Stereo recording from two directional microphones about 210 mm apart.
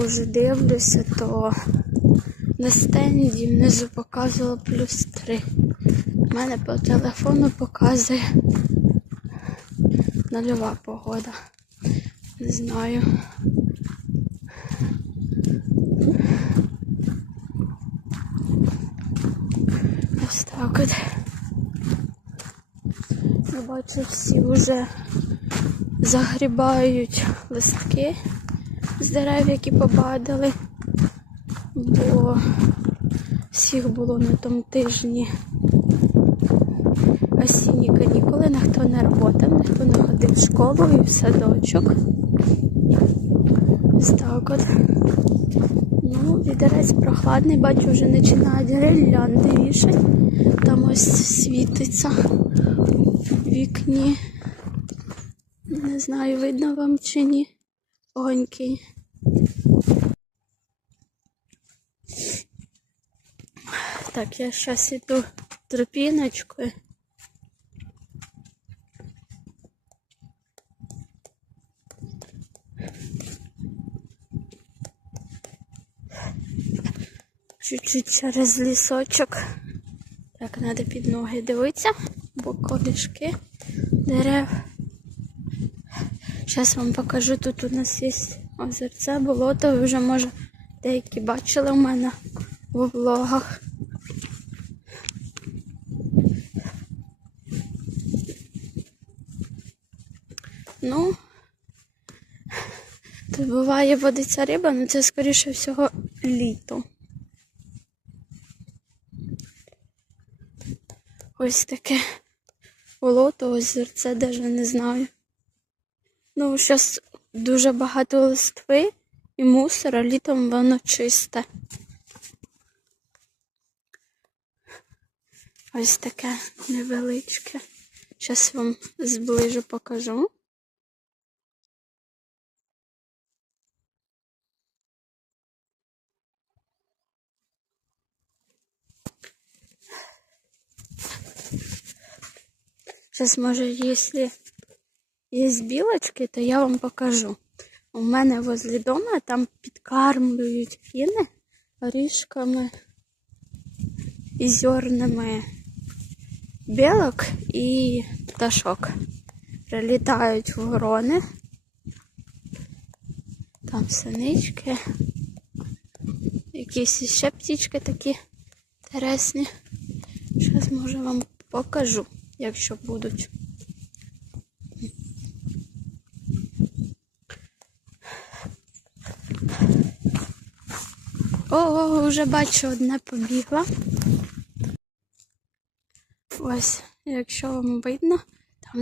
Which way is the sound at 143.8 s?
10° left (ahead or behind).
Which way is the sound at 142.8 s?
15° left (ahead or behind).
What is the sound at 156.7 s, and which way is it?
Speech, 10° left (ahead or behind).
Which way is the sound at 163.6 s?
15° left (ahead or behind).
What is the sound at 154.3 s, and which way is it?
Speech, 10° left (ahead or behind).